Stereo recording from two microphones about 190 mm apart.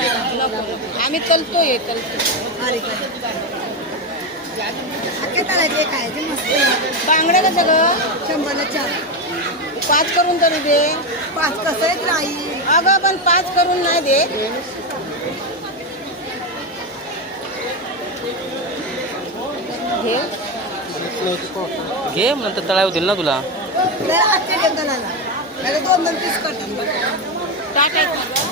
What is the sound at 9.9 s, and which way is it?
A woman's voice, 45° left (ahead or behind).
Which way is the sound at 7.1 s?
45° left (ahead or behind).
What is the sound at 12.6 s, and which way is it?
A woman's voice, 40° left (ahead or behind).